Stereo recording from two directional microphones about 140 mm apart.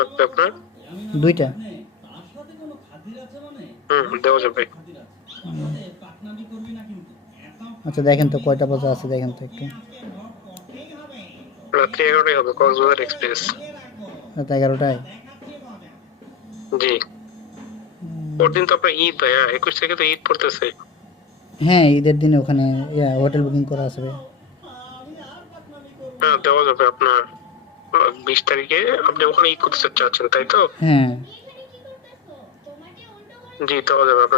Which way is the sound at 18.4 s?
90° left.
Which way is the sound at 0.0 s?
90° left.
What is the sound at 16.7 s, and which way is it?
Speech, 90° left.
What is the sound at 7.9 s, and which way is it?
Speech, 25° left (ahead or behind).